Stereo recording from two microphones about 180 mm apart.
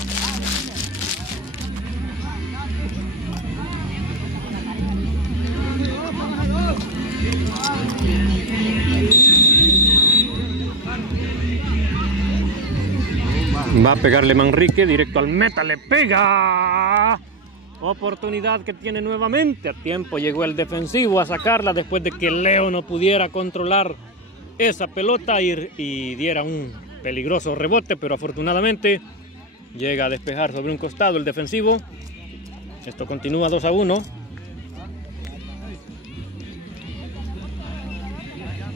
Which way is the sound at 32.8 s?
40° left (ahead or behind).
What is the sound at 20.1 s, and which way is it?
A man's voice, 10° left (ahead or behind).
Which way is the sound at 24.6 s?
45° left (ahead or behind).